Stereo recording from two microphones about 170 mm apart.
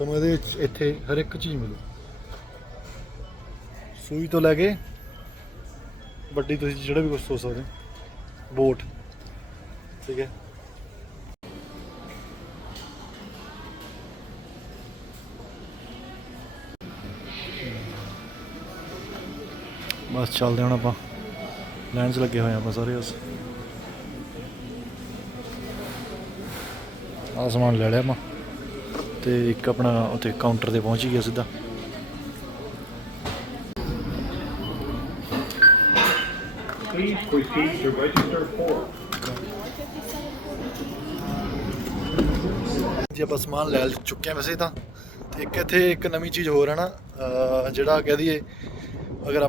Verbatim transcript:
ਇਹਦੇ ਵਿੱਚ ਇੱਥੇ ਹਰ ਇੱਕ ਚੀਜ਼ ਮਿਲੂ, ਸੂਈ ਤੋਂ ਲੈ ਕੇ ਵੱਡੀ ਤੁਸੀਂ ਜਿਹੜਾ ਵੀ ਕੁਝ ਸੋਚ ਸਕਦੇ ਹੋ, ਬੋਟ, ਠੀਕ ਹੈ। ਬਸ ਚੱਲਦੇ ਹੁਣ ਆਪਾਂ, ਲਾਈਨ 'ਚ ਲੱਗੇ ਹੋਏ ਆਪਾਂ ਸਾਰੇ। ਉਸ ਆਹ ਸਮਾਨ ਲੈ ਲਿਆ ਆਪਾਂ ਤੇ ਇੱਕ ਆਪਣਾ ਉੱਥੇ ਕਾਊਂਟਰ ਤੇ ਪਹੁੰਚ ਗਿਆ ਸਿੱਧਾ। ਜੀ ਆਪਾਂ ਸਮਾਨ ਲੈ ਚੁੱਕੇ ਹਾਂ ਵੈਸੇ ਤਾਂ, ਤੇ ਇੱਕ ਇੱਥੇ ਇੱਕ ਨਵੀਂ ਚੀਜ਼ ਹੋਰ ਹੈ ਨਾ, ਜਿਹੜਾ ਕਹਿ ਦਈਏ ਅਗਰ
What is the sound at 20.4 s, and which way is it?
Speech, 25° right (ahead or behind).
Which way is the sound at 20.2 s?
5° right (ahead or behind).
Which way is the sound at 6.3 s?
5° left (ahead or behind).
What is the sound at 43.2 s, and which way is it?
Speech, 5° left (ahead or behind).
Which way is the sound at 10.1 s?
5° left (ahead or behind).